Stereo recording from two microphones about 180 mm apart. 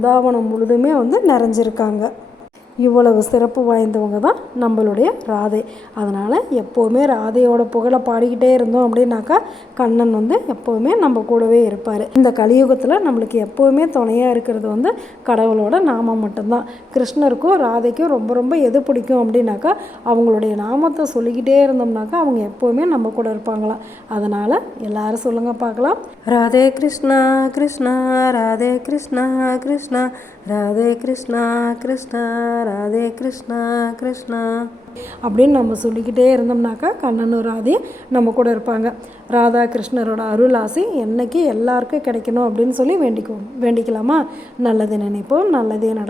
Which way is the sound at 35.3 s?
10° right (ahead or behind).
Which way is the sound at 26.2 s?
20° left (ahead or behind).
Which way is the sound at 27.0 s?
20° left (ahead or behind).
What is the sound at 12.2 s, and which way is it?
A woman's voice, 20° left (ahead or behind).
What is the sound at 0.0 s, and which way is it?
A woman's voice, 10° left (ahead or behind).